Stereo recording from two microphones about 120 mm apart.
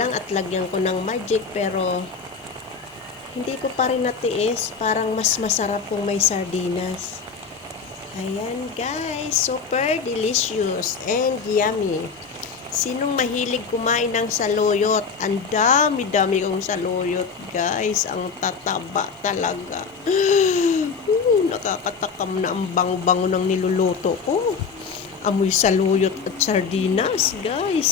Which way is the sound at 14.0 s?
85° left.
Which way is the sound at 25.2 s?
70° left (ahead or behind).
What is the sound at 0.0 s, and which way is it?
Speech, 70° left (ahead or behind).